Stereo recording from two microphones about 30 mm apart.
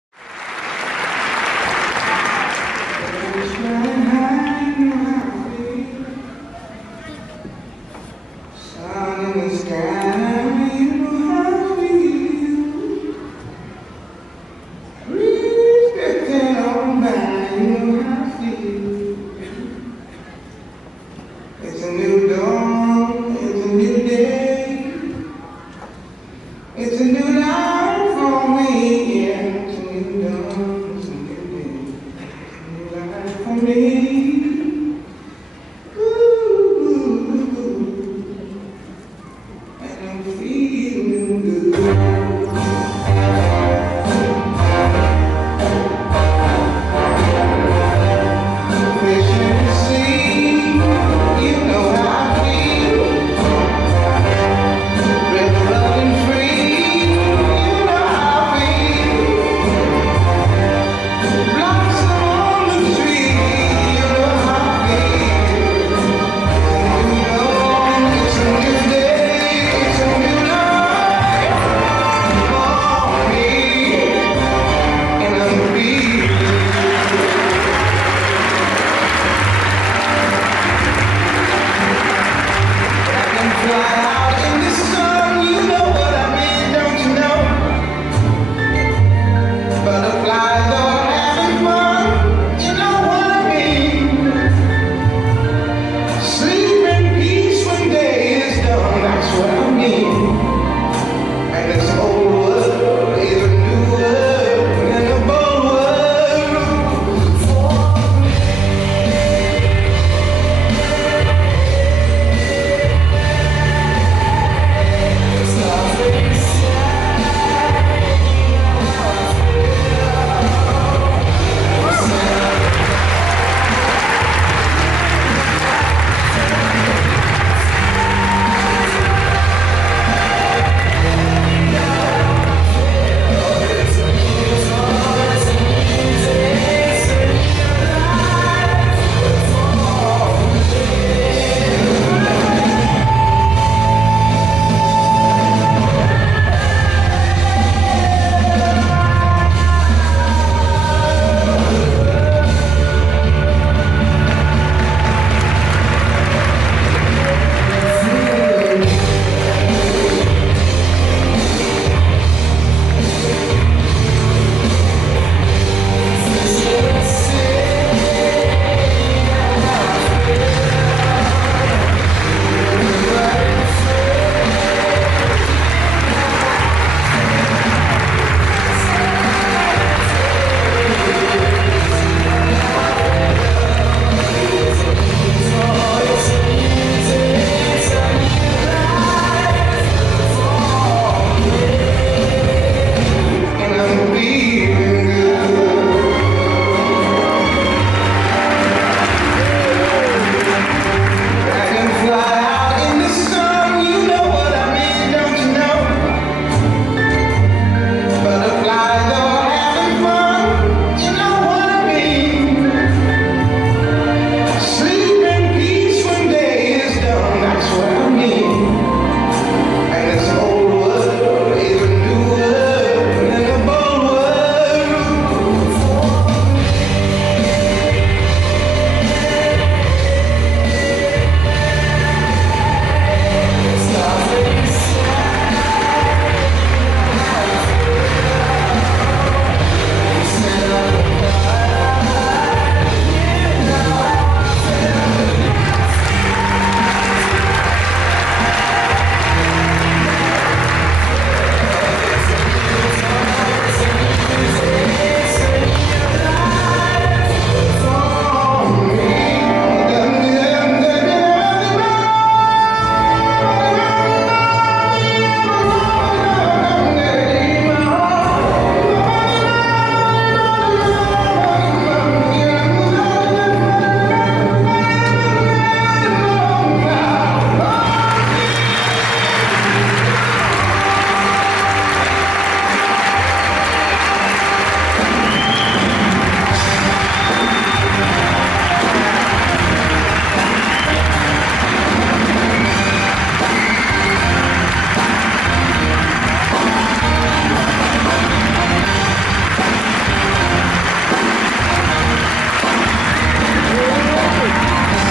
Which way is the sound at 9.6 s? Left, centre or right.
Centre.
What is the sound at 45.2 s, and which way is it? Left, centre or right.
Music, centre.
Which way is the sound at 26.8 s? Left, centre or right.
Right.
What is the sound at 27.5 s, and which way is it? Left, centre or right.
Female singing, centre.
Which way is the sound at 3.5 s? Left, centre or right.
Centre.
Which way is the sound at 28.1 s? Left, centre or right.
Centre.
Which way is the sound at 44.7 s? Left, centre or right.
Centre.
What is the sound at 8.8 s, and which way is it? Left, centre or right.
Mantra, centre.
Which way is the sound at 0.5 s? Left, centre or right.
Centre.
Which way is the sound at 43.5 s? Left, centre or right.
Centre.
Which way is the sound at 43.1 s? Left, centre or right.
Right.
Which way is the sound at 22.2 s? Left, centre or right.
Centre.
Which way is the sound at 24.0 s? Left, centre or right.
Centre.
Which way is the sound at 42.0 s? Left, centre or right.
Centre.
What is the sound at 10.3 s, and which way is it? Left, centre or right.
Music, centre.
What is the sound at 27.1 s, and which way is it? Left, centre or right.
Music, centre.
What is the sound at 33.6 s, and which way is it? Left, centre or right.
Music, centre.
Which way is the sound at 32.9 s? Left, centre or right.
Centre.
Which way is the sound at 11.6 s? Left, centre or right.
Centre.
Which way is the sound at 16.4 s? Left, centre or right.
Centre.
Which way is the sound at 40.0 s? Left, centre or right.
Centre.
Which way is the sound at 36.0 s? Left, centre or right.
Centre.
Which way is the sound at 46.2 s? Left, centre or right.
Right.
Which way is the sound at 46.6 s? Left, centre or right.
Centre.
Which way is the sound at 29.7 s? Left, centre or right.
Centre.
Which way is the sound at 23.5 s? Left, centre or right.
Centre.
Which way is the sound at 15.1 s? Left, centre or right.
Right.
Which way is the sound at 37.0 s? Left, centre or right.
Centre.